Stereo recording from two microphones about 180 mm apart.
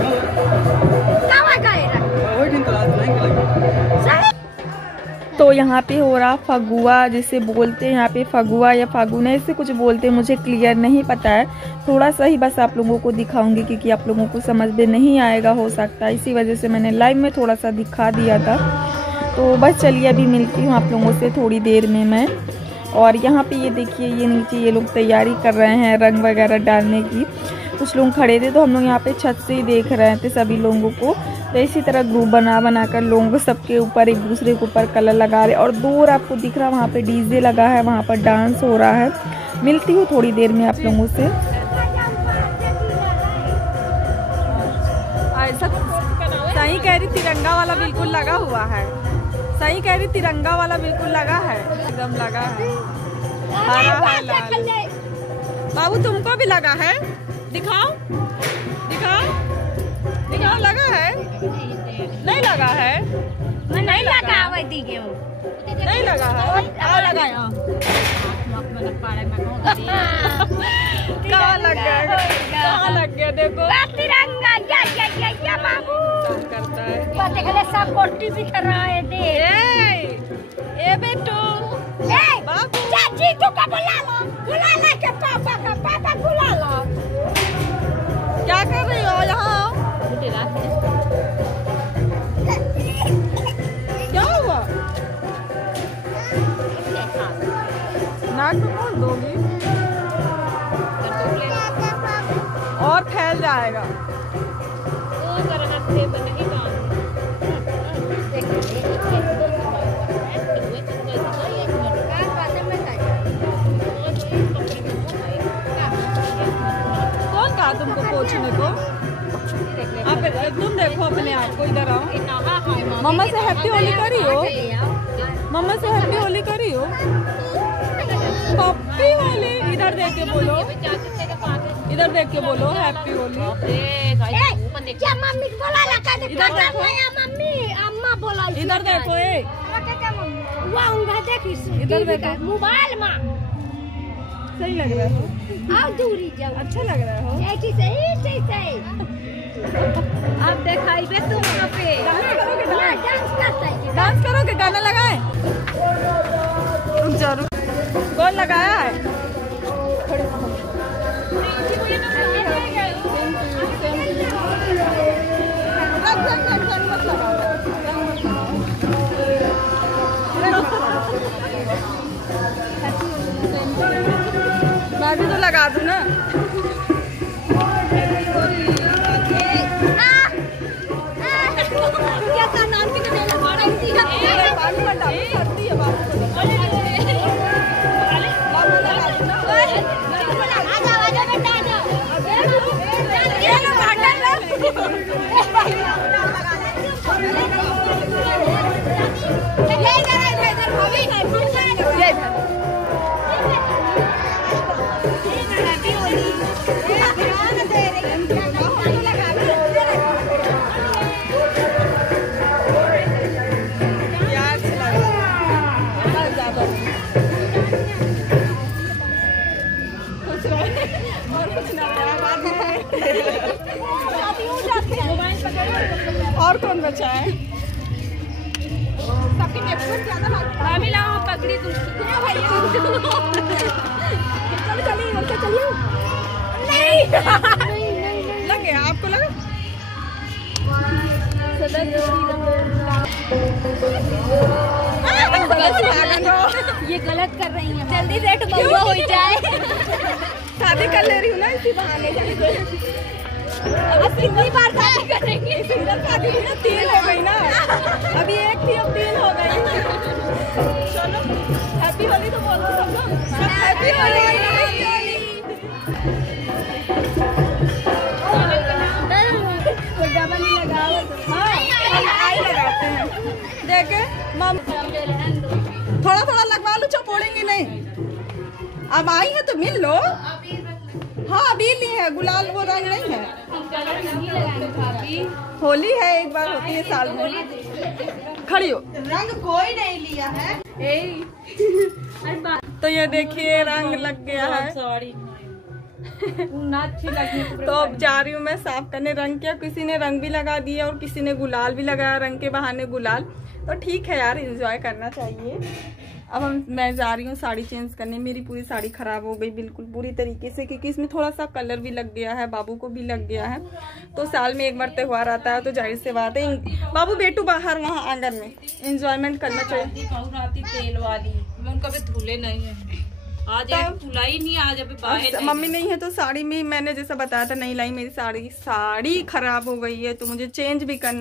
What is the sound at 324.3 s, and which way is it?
A woman's voice, 45° right (ahead or behind).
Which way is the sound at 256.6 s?
35° left (ahead or behind).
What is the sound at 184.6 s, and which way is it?
Chatter, 20° left (ahead or behind).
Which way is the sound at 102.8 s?
10° left (ahead or behind).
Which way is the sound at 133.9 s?
10° right (ahead or behind).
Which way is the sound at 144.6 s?
45° right (ahead or behind).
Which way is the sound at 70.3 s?
45° left (ahead or behind).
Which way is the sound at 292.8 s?
5° right (ahead or behind).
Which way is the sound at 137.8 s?
25° right (ahead or behind).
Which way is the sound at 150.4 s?
50° left (ahead or behind).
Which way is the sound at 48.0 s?
10° left (ahead or behind).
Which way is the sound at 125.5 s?
15° left (ahead or behind).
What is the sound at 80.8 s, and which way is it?
Music, 35° left (ahead or behind).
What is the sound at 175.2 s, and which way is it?
Chatter, centre (ahead or behind).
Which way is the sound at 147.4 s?
45° left (ahead or behind).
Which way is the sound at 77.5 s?
10° right (ahead or behind).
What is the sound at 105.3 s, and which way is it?
Music, 45° right (ahead or behind).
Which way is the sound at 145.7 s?
45° left (ahead or behind).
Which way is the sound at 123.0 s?
10° left (ahead or behind).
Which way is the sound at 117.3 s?
25° left (ahead or behind).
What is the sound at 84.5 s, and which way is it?
A child's voice, 60° right (ahead or behind).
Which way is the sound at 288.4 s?
Centre (ahead or behind).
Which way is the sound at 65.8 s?
45° left (ahead or behind).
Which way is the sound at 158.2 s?
5° left (ahead or behind).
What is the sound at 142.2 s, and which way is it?
Speech, 40° left (ahead or behind).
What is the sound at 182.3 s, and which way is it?
Chatter, 60° right (ahead or behind).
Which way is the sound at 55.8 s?
15° left (ahead or behind).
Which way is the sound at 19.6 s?
Centre (ahead or behind).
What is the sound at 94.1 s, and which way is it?
Music, 30° left (ahead or behind).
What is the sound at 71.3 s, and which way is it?
Vehicle, 35° left (ahead or behind).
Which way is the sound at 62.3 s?
35° left (ahead or behind).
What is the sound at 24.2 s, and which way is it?
Speech, centre (ahead or behind).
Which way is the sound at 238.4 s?
35° left (ahead or behind).